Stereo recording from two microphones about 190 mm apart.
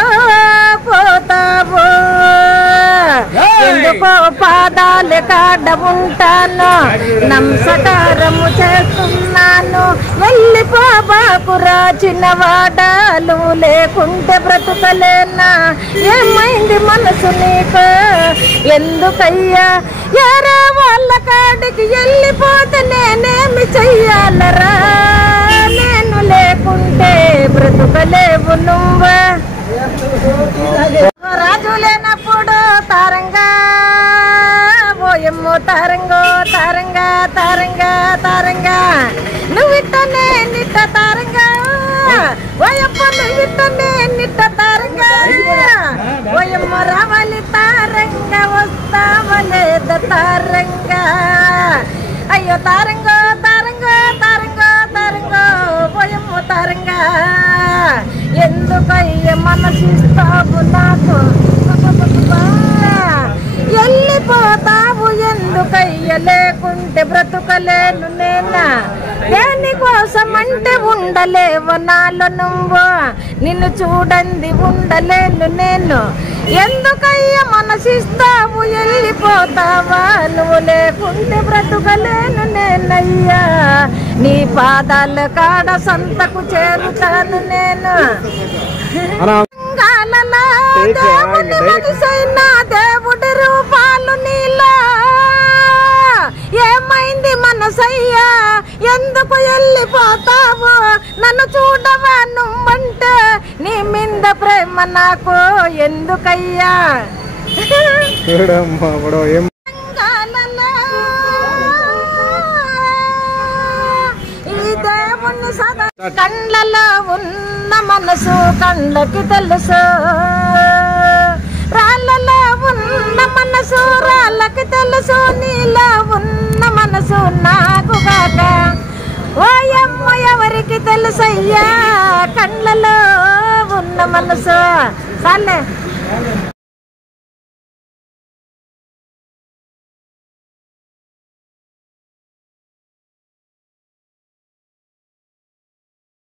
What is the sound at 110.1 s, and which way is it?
Music, 25° left (ahead or behind).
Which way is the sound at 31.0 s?
Centre (ahead or behind).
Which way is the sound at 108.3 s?
15° left (ahead or behind).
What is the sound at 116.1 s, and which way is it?
Speech, centre (ahead or behind).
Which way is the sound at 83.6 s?
5° left (ahead or behind).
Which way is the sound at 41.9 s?
10° right (ahead or behind).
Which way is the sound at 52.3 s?
5° right (ahead or behind).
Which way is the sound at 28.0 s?
Centre (ahead or behind).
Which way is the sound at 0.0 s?
Centre (ahead or behind).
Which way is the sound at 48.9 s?
10° right (ahead or behind).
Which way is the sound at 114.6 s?
10° right (ahead or behind).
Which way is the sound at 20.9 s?
10° right (ahead or behind).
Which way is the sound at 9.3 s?
5° right (ahead or behind).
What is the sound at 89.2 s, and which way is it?
Music, 5° right (ahead or behind).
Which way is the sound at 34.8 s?
5° left (ahead or behind).